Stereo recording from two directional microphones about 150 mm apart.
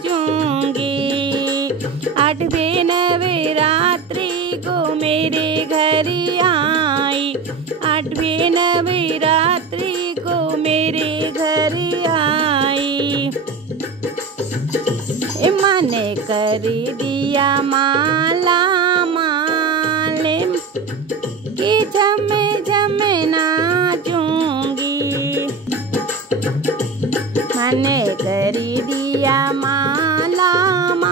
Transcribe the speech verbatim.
नाचूंगी। आठवें नवरात्रि को मेरे घर आई, आठवें नवरात्रि को मेरे घर आई। मन कर दिया माला माल कि झम झम नाचूंगी। मन कर दिया माला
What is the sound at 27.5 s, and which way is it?
Music, 25° right (ahead or behind).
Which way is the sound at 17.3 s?
35° right (ahead or behind).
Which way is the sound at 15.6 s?
35° right (ahead or behind).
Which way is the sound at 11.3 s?
25° right (ahead or behind).